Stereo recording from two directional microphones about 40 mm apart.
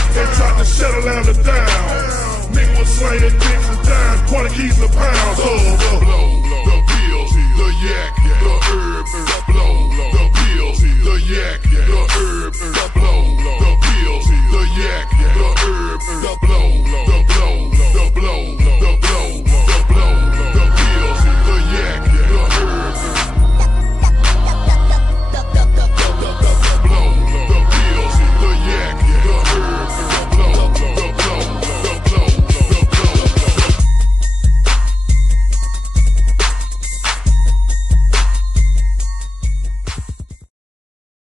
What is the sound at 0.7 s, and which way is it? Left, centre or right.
Music, right.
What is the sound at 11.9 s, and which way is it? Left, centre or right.
Music, centre.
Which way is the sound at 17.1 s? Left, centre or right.
Centre.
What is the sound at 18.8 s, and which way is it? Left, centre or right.
Music, right.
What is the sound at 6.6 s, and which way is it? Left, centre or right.
Music, right.